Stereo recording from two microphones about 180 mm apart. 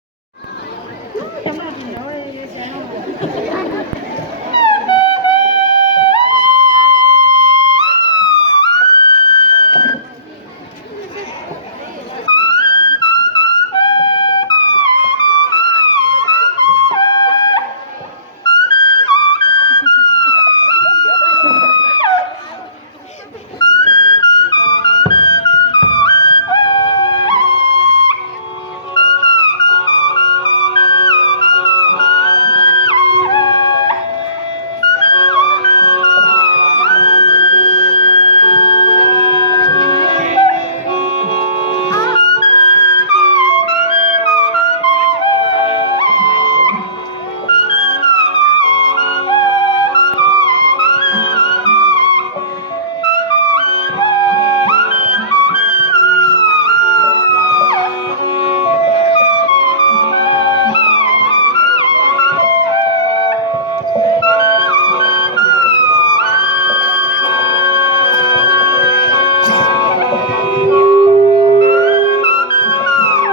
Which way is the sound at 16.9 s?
25° left (ahead or behind).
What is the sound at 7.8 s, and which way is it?
Police car, 25° left (ahead or behind).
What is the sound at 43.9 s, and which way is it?
Music, 30° left (ahead or behind).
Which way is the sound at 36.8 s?
30° left (ahead or behind).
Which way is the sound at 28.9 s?
25° left (ahead or behind).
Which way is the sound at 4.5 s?
25° left (ahead or behind).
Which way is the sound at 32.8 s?
30° left (ahead or behind).